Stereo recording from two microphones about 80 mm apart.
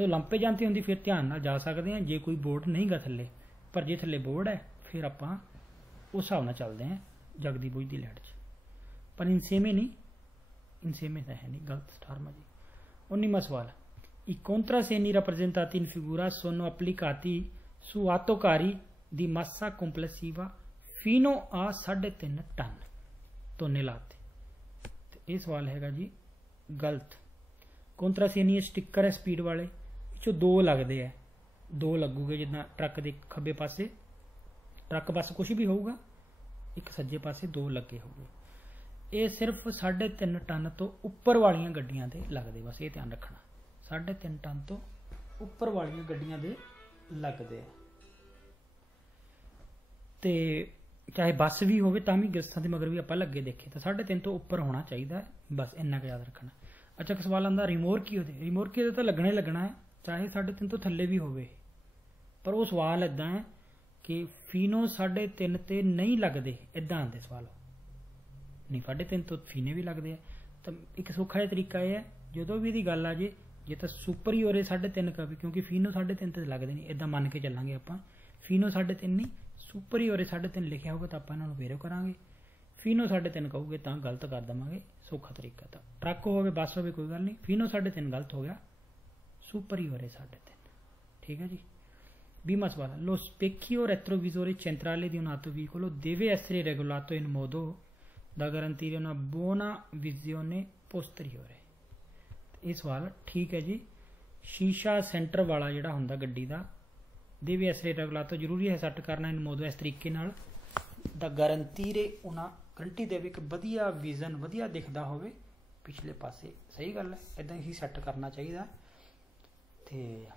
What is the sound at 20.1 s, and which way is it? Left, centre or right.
Speech, centre.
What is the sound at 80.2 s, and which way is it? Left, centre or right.
A man's voice, right.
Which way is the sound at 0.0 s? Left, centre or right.
Right.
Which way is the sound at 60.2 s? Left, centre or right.
Right.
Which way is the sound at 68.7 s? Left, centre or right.
Right.